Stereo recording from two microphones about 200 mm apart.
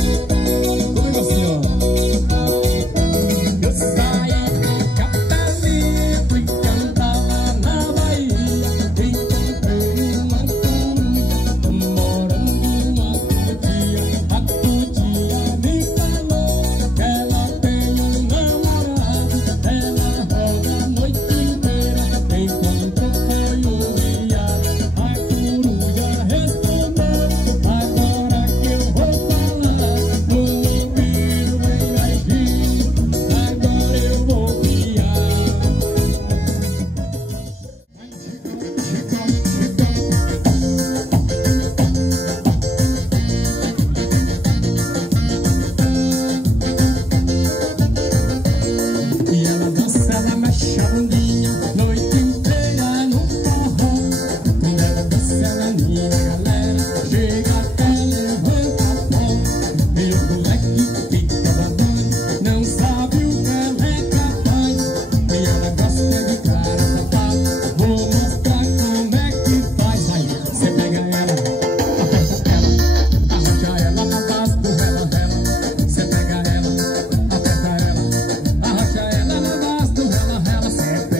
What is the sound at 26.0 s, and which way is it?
Music, 35° right (ahead or behind).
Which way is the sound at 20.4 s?
40° right (ahead or behind).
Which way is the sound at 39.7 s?
35° right (ahead or behind).